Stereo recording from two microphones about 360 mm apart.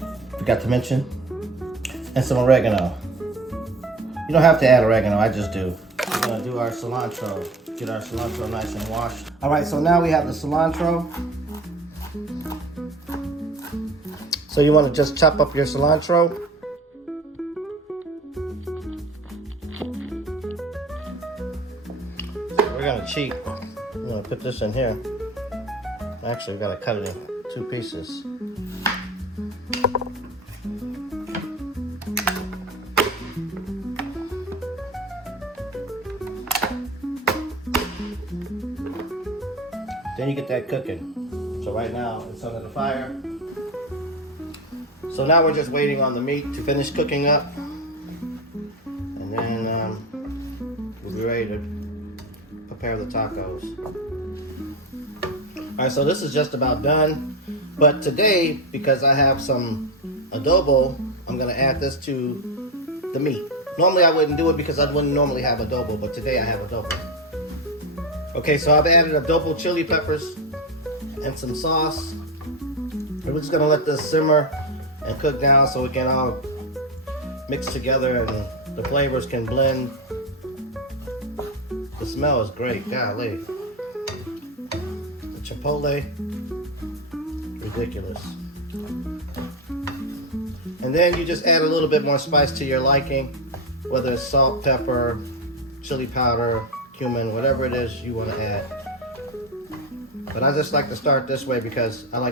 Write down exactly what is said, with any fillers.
forgot to mention, and some oregano. You don't have to add oregano, I just do. We're gonna do our cilantro. Get our cilantro nice and washed. All right, so now we have the cilantro. So you wanna just chop up your cilantro. So we're gonna cheat. I'm gonna put this in here. Actually, we've gotta cut it in two pieces. Then you get that cooking. So right now it's under the fire. So now we're just waiting on the meat to finish cooking up. And then um, we'll be ready to prepare the tacos. All right, so this is just about done. But today, because I have some adobo, I'm gonna add this to the meat. Normally I wouldn't do it because I wouldn't normally have adobo, but today I have adobo. Okay, so I've added adobo chili peppers and some sauce. And we're just gonna let this simmer and cook down so it can all mix together and the flavors can blend. The smell is great, golly. The chipotle, ridiculous. And then you just add a little bit more spice to your liking, whether it's salt, pepper, chili powder, cumin, whatever it is you want to add. But I just like to start this way because I like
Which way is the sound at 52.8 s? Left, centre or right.
Left.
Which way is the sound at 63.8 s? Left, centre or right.
Left.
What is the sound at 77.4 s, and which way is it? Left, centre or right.
A man's voice, centre.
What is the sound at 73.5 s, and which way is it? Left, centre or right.
A man's voice, centre.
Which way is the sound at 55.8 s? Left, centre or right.
Centre.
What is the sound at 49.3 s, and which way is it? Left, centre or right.
Music, left.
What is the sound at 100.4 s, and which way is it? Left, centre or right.
Speech, left.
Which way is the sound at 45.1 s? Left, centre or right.
Centre.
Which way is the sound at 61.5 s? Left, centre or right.
Left.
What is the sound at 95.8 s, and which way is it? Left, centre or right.
Speech, left.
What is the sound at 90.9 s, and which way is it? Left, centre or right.
Speech, left.